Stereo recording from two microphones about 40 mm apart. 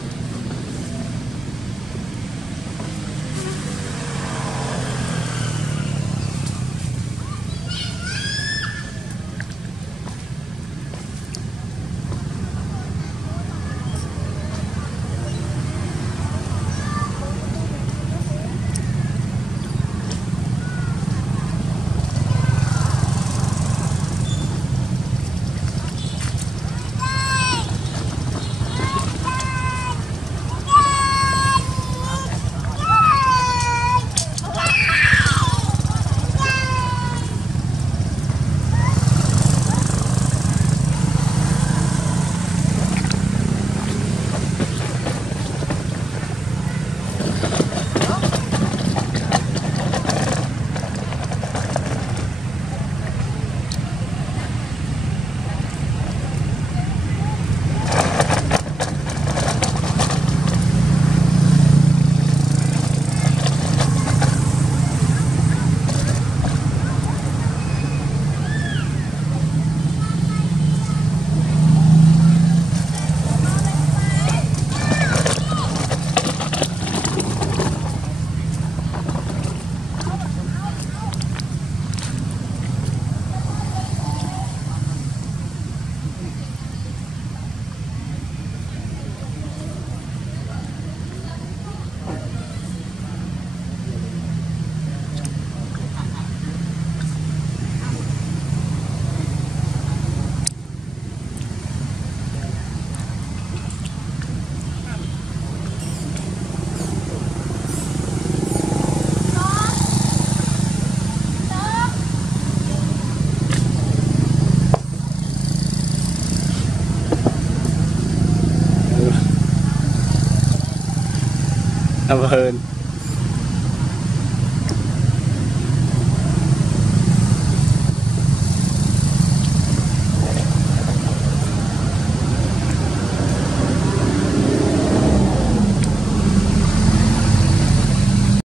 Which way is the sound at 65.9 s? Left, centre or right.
Centre.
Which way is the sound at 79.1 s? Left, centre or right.
Centre.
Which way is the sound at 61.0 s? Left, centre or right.
Centre.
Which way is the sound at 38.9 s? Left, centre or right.
Centre.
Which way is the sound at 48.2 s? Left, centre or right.
Left.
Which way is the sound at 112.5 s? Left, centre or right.
Centre.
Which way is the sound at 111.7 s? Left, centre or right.
Centre.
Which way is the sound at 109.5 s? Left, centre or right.
Left.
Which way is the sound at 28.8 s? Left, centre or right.
Centre.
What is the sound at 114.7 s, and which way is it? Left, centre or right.
Vehicle, centre.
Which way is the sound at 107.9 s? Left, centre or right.
Centre.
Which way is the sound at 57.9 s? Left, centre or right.
Centre.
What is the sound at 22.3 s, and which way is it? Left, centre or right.
Vehicle, centre.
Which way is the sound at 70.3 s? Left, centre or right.
Centre.